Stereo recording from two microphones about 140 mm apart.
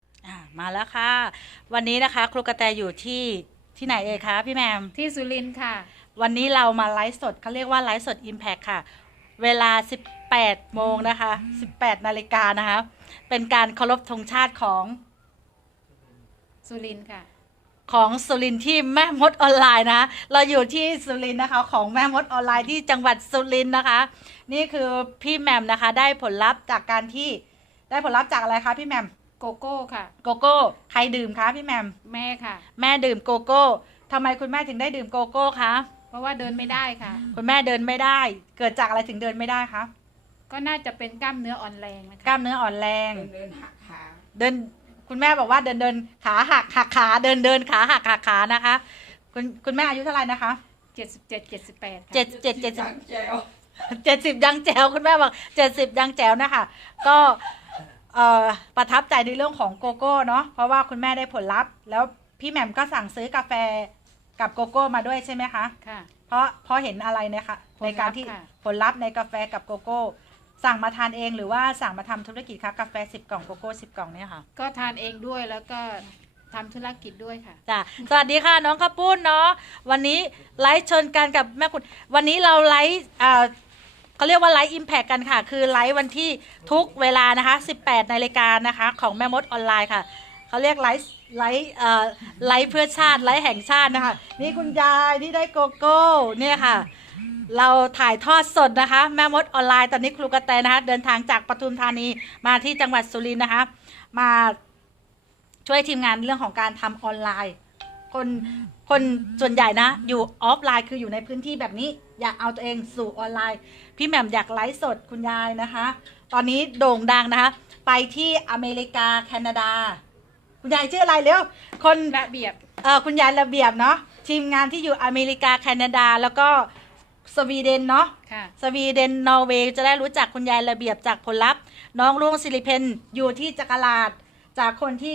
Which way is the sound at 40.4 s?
15° left (ahead or behind).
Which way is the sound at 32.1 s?
15° left (ahead or behind).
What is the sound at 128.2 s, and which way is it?
A woman's voice, 25° left (ahead or behind).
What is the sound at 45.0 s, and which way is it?
A woman's voice, 5° right (ahead or behind).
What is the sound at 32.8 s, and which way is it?
Speech, 5° right (ahead or behind).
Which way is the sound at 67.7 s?
10° right (ahead or behind).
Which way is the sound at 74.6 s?
20° left (ahead or behind).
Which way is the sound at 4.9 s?
20° left (ahead or behind).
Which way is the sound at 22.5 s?
5° right (ahead or behind).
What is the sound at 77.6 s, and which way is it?
A woman's voice, 5° right (ahead or behind).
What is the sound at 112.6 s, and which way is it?
A woman's voice, centre (ahead or behind).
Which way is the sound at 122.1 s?
20° left (ahead or behind).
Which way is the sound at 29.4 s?
15° left (ahead or behind).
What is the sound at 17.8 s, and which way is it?
A woman's voice, 5° right (ahead or behind).